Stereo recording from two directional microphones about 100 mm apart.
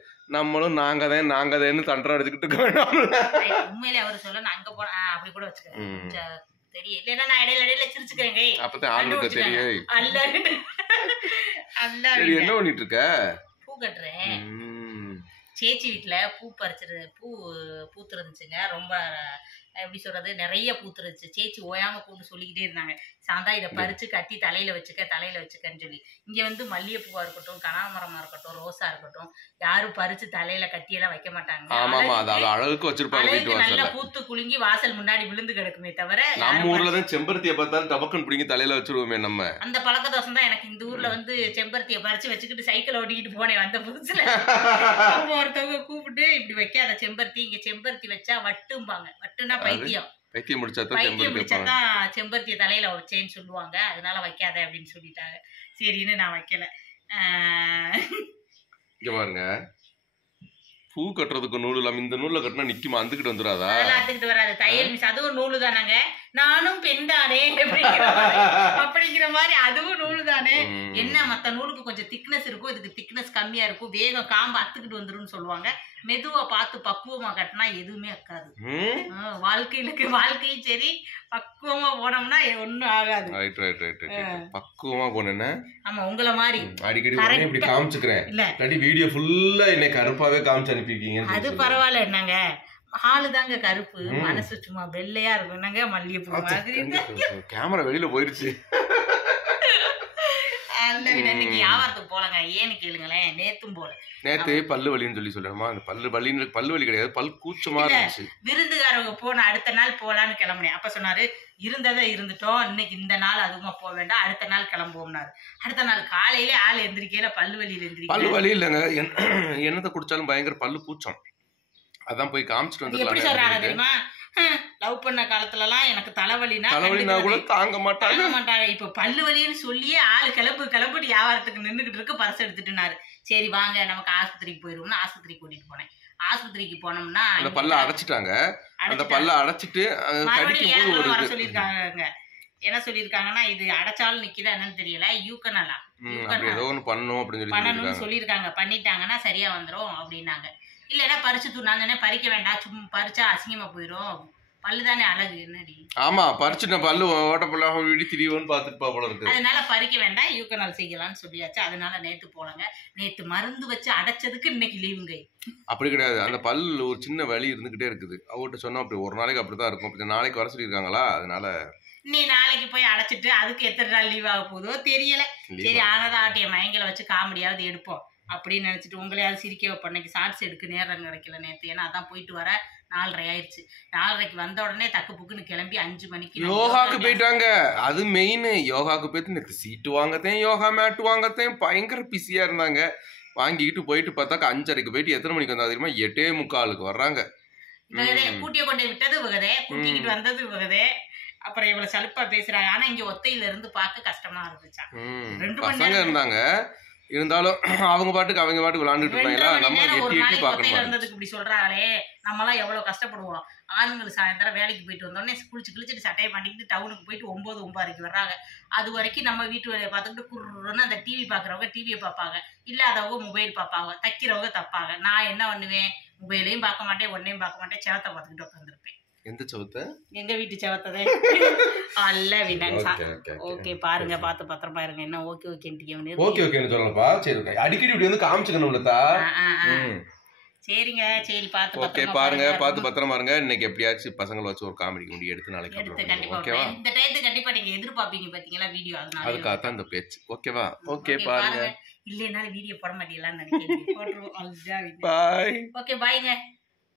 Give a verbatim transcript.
நம்மளும் நாங்க தான் நாங்க தான் தண்டரை அடிச்சுக்கிட்டு இருக்க வேண்டாம். உண்மையிலே அவர் சொல்ல நான் அங்க போன அப்படி கூட வச்சுக்கிறேன். தெரியும் இல்லைன்னா நான் இடையில இடையில சிரிச்சுக்கிறேங்க. அப்பதான் ஆளுக்கு தெரியும். அல்ல அல்ல சரி என்ன பண்ணிட்டு இருக்க? பூ கட்டுறேன். சேச்சி வீட்டுல பூ பறிச்சிரு பூ பூத்து இருந்துச்சுங்க. ரொம்ப எப்படி சொல்றது நிறைய பூத்துருச்சு. சேச்சி ஓயாம பூன்னு சொல்லிக்கிட்டே இருந்தாங்க. சாந்தா இதை பறிச்சு கட்டி தலையில வச்சுக்க தலையில வச்சுக்கன்னு சொல்லி. இங்க வந்து மல்லிகைப்பூவா இருக்கட்டும் கனகாமரமா இருக்கட்டும் ரோஸா இருக்கட்டும் யாரும் பறிச்சு தலையில கட்டியெல்லாம் வைக்க மாட்டாங்க. நல்லா பூத்து குலுங்கி வாசல் முன்னாடி விழுந்து கிடக்குமே தவிர நம்ம ஊர்லதான் செம்பருத்தியை பார்த்தாலும் டபக்குன்னு பிடிங்கி தலையில வச்சிருவோமே நம்ம. அந்த பழக்க தோசம் தான் எனக்கு. இந்த ஊர்ல வந்து செம்பருத்தியை பறிச்சு வச்சுக்கிட்டு சைக்கிள் ஓட்டிக்கிட்டு போனேன் வந்த புதுசுல. ஒருத்தவங்க கூப்பிட்டு இப்படி வைக்காத செம்பருத்தி இங்க செம்பருத்தி வச்சா வட்டும்பாங்க. வட்டுனா பைத்தியம். பைத்தியம் முடிச்சாதான் செம்பருத்திய தலையில வச்சேன்னு சொல்லுவாங்க. அதனால வைக்காத அப்படின்னு சொல்லிட்டாங்க. சரின்னு நான் வைக்கல. இங்க பாருங்க பூ கட்டுறதுக்கு நூல் இல்லாம இந்த நூல்ல கட்டினா நிக்குமா? அந்துக்கிட்டு வந்துடாதா? அந்துக்கிட்டு வராது. தையல் மிஸ் அதுவும் நூலு தானாங்க. நானும் பெண் தானே அப்படிங்கிற மாதிரி அதுவும் நூலு தானே. என்ன மத்த நூலுக்கு கொஞ்சம் திக்னஸ் இருக்கும், இதுக்கு திக்னஸ் கம்மியா இருக்கும். வேகம் காம்பு அத்துக்கிட்டு வந்துருன்னு சொல்லுவாங்க. மெதுவா பார்த்து பக்குவமா கட்டினா எதுவுமே அக்காது. வாழ்க்கையிலுக்கு வாழ்க்கையும் சரி பக்குவமா போனோம்னா ஒண்ணும் ஆகாது. பக்குவமா போனேன்னா ஆமா உங்களை மாதிரி அடிக்கடி இப்படி காமிச்சுக்கிறேன். இல்ல வீடியோ ஃபுல்லா என்னை கருப்பாவே காமிச்சு அனுப்பிருக்கீங்க. அது பரவாயில்ல. என்னங்க ஆளு தாங்க கருப்பு, மனசு சும்மா வெள்ளையா இருக்கும். என்னங்க மல்லிகைப்பூ மாதிரி. கேமரா வெளியில போயிருச்சு. இன்னைக்கு வியாபாரத்துக்கு போலங்க. ஏன்னு கேளுங்களேன். நேத்தும் போல நேத்து பல்லு வலின்னு சொல்லி சொல்லணுமா? அந்த பல்லு வலின்னு பல்லு வலி கிடையாது, பல் கூச்சமா இருந்துச்சு. விருந்துகாரங்க போன அடுத்த நாள் போலான்னு கிளம்புனேன். அப்ப சொன்னாரு இருந்ததை இருந்துட்டோம், இன்னைக்கு இந்த நாள் அதுவுமா போக வேண்டாம், அடுத்த நாள் கிளம்புவோம்னாரு. அடுத்த நாள் காலையிலே ஆள் எந்திரிக்கையில பல்லு வலியில எந்திரிக்க. பல்லு வலி இல்லைங்க, என்னத்தை குடிச்சாலும் பயங்கர பல்லு கூச்சம். அதான் போய் காமிச்சிட்டு வந்து. எப்படி சொல்றாங்க தெரியுமா? லவ் பண்ண காலத்துல எல்லாம் எனக்கு தலைவலினா தலைவலினா கூட தாங்க மாட்டாங்க மாட்டாங்க இப்ப பல்லு வலின்னு சொல்லியே ஆளு கிளம்பு கிளம்பு வியாபாரத்துக்கு நின்றுகிட்டு இருக்கு. பர்ஸ் எடுத்துட்டுனாரு. சரி வாங்க நமக்கு ஆஸ்பத்திரிக்கு போயிருவோம்னு ஆஸ்பத்திரிக்கு கூட்டிட்டு போனேன். ஆஸ்பத்திரிக்கு போனோம்னா அந்த பல்ல அடைச்சிட்டாங்க. அந்த பல்ல அடைச்சிட்டு மறுபடியும் வர சொல்லியிருக்காங்க. என்ன சொல்லியிருக்காங்கன்னா இது அடைச்சாலும் நிக்குதா என்னன்னு தெரியல. யூக்கனலா ஏதோ ஒண்ணு பண்ணணும் அப்படின்னு பண்ணணும்னு சொல்லியிருக்காங்க. பண்ணிட்டாங்கன்னா சரியா வந்துடும் அப்படின்னாங்க. இல்லைன்னா பறிச்சு தூ நான் தானே பறிக்க வேண்டாம், சும்மா பறிச்சா அசிங்கமா போயிடும், பல்லு தானே அழகு. என்னடி ஆமா பறிச்சுட்ட பல்லு ஓட்ட பல்லாக வீடி திரியோன்னு பார்த்துட்டு போல இருக்கு. அதனால பறிக்க வேண்டாம், யூக்கனால் செய்யலாம்னு சொல்லியாச்சு. அதனால நேத்து போலங்க. நேத்து மருந்து வச்சு அடைச்சதுக்கு இன்னைக்கு லீவுங்க. அப்படி கிடையாது, அந்த பல்லு ஒரு சின்ன வலி இருந்துகிட்டே இருக்குது. அவர்கிட்ட சொன்னா அப்படி ஒரு நாளைக்கு அப்படிதான் இருக்கும். அப்படி நாளைக்கு வர சொல்லியிருக்காங்களா, அதனால நீ நாளைக்கு போய் அடைச்சிட்டு அதுக்கு எத்தனை நாள் லீவ் ஆக போதோ தெரியல. சரி ஆனதான் ஆட்டிய மயங்களை வச்சு காமெடியாவது எடுப்போம் அப்படின்னு நினைச்சிட்டு உங்களையாவது சிரிக்க வைப்பேன். ஷார்ட்ஸ் எடுக்க நேரம் கிடைக்கல நேற்று. ஏன்னா அதான் போயிட்டு வர நாலரை ஆயிடுச்சு. நாலரைக்கு வந்த உடனே தக்கு புக்குன்னு கிளம்பி அஞ்சு மணிக்கு யோகாக்கு போயிட்டாங்க. அது மெயின். யோகாக்கு போயிட்டு எனக்கு சீட்டு வாங்கத்தேன், யோகா மேட்டு வாங்கத்தேன், பயங்கர பிஸியா இருந்தாங்க. வாங்கிக்கிட்டு போயிட்டு பார்த்தாக்க அஞ்சரைக்கு போயிட்டு எத்தனை மணிக்கு வந்தா தெரியுமா? எட்டே முக்காலுக்கு வர்றாங்க. கூட்டிய கொண்டே விட்டது வகதே, கூட்டிக்கிட்டு வந்தது வகதே. அப்புறம் இவ்வளவு சலுப்பா பேசுறாங்க. ஆனா இங்க ஒத்தையில இருந்து பார்க்க கஷ்டமா இருந்துச்சா. ரெண்டு பசங்க இருந்தாங்க, இருந்தாலும் அவங்க பாட்டுக்கு அவங்க பாட்டுக்கு விளையாண்டுட்டு இருந்தாங்களா. நம்ம எட்டி எட்டி பார்க்கணும். இருந்ததுக்கு இப்படி சொல்றாங்களே, நம்மளாம் எவ்வளவு கஷ்டப்படுவோம். ஆண்கள் சாயந்தரம் வேலைக்கு போயிட்டு வந்தோடனே குளிச்சு கிழிச்சிட்டு சட்டையை பண்ணிக்கிட்டு டவுனுக்கு போயிட்டு ஒன்பது ஒன்பதரைக்கு வர்றாங்க. அது வரைக்கும் நம்ம வீட்டு வேலையை பார்த்துக்கிட்டு குருன்னு அந்த டிவி பாக்குறவங்க டிவியை பார்ப்பாங்க, இல்லாதவங்க மொபைல் பார்ப்பாங்க, தைக்கிறவங்க தப்பாங்க. நான் என்ன பண்ணுவேன், மொபைலையும் பார்க்க மாட்டேன், ஒன்னையும் பார்க்க மாட்டேன், செவத்தை பார்த்துக்கிட்டு உட்காந்துருப்பேன். எந்த செவத்தை? எங்க வீட்டு செவத்ததே அல்ல வினன்சா. ஓகே பாருங்க, பார்த்து பத்திரமா இருங்க. என்ன ஓகே ஓகேன்னு ஓகே ஓகேன்னு சொல்லப்பா. சரி அடிக்கடி இப்படி வந்து காமிச்சுக்கணும்லதா. சரிங்க சரி பார்த்து ஓகே பாருங்க, பார்த்து பத்திரமா இருங்க. இன்னைக்கு எப்படியாச்சும் பசங்களை வச்சு ஒரு காமெடி முடி எடுத்து நாளைக்கு எடுத்து கண்டிப்பா இந்த டைத்துக்கு கண்டிப்பா நீங்க எதிர்பார்ப்பீங்க பாத்தீங்களா வீடியோ. அதனால அதுக்காக தான் இந்த பேச்சு. ஓகேவா? ஓகே பாருங்க. இல்லைனால வீடியோ போட மாட்டீங்களான்னு நினைக்கிறேன். போட்டுருவோம். பை. ஓகே பாய்ங்க.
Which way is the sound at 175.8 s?
25° right (ahead or behind).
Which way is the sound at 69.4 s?
15° right (ahead or behind).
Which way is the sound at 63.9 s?
10° right (ahead or behind).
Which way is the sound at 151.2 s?
20° right (ahead or behind).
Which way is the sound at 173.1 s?
20° right (ahead or behind).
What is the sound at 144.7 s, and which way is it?
A woman's voice, 20° right (ahead or behind).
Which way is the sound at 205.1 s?
5° left (ahead or behind).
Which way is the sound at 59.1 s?
40° left (ahead or behind).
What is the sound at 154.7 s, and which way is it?
A woman's voice, 25° right (ahead or behind).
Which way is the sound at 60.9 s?
5° left (ahead or behind).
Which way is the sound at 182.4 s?
20° right (ahead or behind).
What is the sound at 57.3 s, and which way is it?
A woman's voice, 10° right (ahead or behind).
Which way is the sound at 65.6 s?
15° right (ahead or behind).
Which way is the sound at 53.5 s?
35° left (ahead or behind).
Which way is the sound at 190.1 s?
5° right (ahead or behind).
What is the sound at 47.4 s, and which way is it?
A woman's voice, 20° right (ahead or behind).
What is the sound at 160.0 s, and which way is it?
Speech, 15° right (ahead or behind).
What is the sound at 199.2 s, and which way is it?
Speech, 30° right (ahead or behind).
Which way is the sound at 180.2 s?
30° right (ahead or behind).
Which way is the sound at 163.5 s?
30° right (ahead or behind).